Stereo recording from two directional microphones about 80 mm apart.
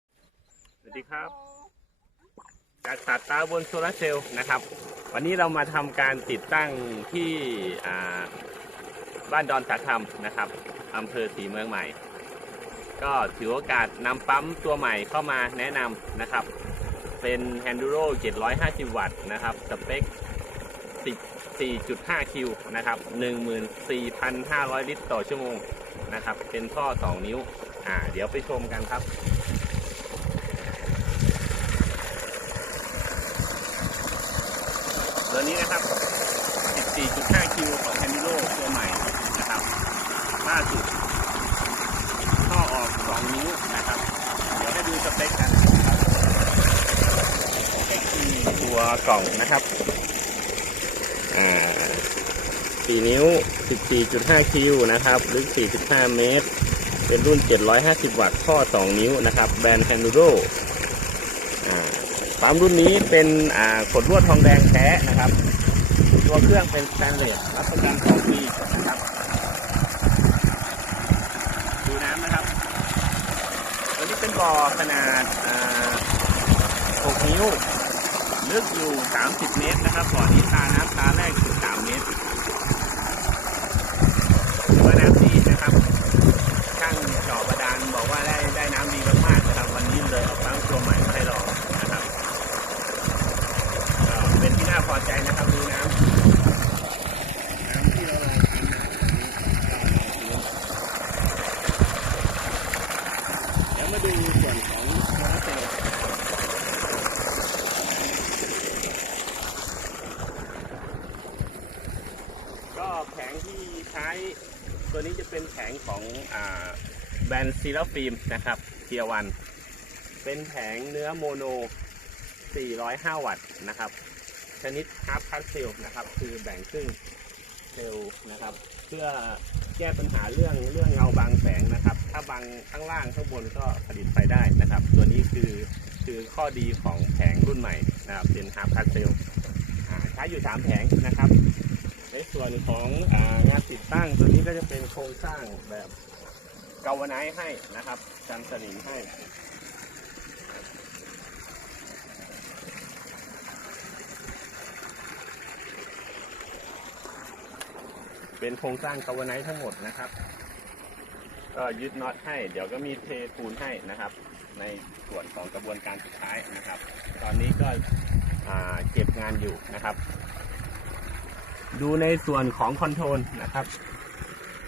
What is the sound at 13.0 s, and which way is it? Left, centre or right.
Speech, centre.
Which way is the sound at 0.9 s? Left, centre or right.
Centre.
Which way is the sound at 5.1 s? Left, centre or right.
Left.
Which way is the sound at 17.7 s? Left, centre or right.
Right.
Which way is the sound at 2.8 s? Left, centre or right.
Centre.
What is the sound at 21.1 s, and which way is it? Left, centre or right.
Engine, right.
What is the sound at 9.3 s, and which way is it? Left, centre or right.
Speech, centre.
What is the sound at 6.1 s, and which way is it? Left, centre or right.
Speech, centre.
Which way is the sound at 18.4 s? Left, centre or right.
Centre.